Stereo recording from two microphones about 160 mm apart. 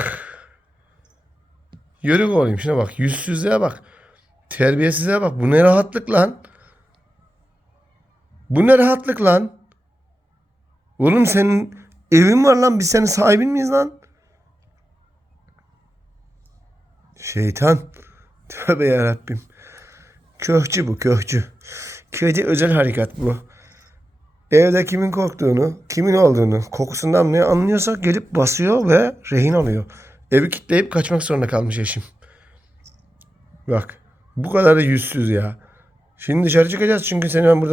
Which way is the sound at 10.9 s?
10° right (ahead or behind).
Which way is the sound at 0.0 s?
10° right (ahead or behind).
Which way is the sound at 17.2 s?
15° right (ahead or behind).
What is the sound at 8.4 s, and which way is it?
A man's voice, 10° right (ahead or behind).